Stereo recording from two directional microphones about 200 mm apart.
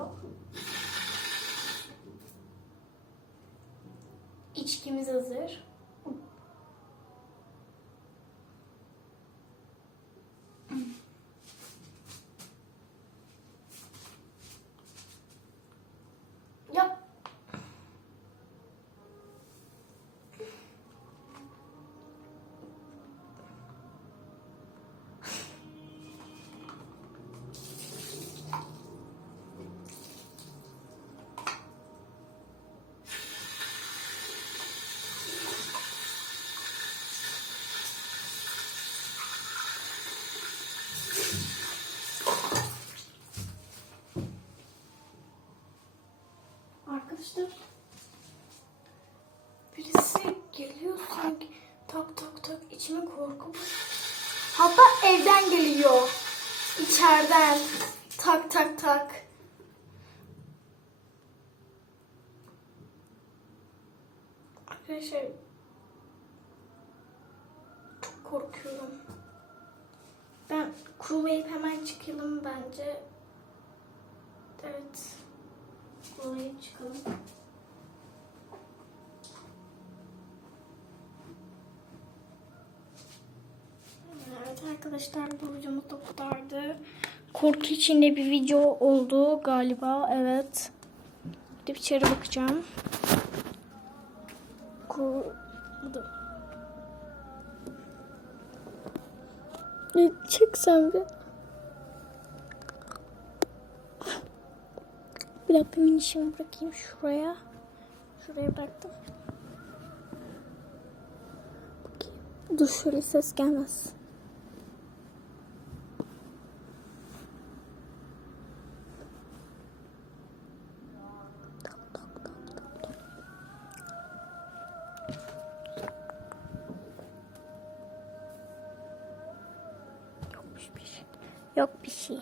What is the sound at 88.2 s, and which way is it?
Speech, 5° left (ahead or behind).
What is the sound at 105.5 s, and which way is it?
Speech, 30° left (ahead or behind).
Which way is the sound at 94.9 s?
15° left (ahead or behind).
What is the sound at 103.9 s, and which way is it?
Sneeze, centre (ahead or behind).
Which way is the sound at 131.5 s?
10° left (ahead or behind).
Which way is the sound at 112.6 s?
15° left (ahead or behind).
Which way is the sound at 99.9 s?
25° left (ahead or behind).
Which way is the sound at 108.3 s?
15° left (ahead or behind).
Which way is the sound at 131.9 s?
5° right (ahead or behind).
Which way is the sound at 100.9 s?
15° left (ahead or behind).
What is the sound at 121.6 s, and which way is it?
Whispering, 20° left (ahead or behind).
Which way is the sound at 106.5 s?
5° left (ahead or behind).